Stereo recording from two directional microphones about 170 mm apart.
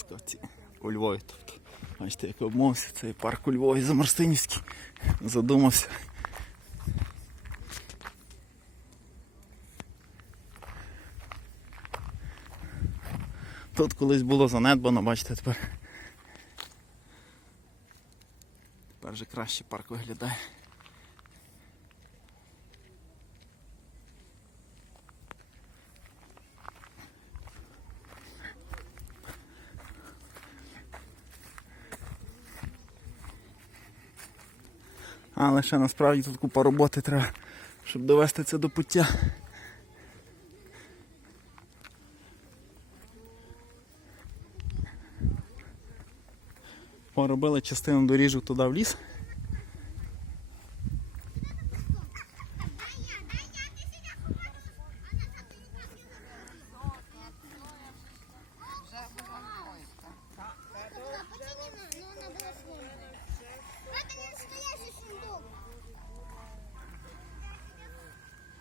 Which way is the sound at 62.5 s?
70° left (ahead or behind).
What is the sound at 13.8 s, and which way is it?
Speech, 25° left (ahead or behind).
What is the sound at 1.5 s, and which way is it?
Speech, 40° left (ahead or behind).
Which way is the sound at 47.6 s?
20° left (ahead or behind).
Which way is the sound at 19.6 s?
15° left (ahead or behind).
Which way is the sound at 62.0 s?
90° left.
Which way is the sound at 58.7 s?
25° left (ahead or behind).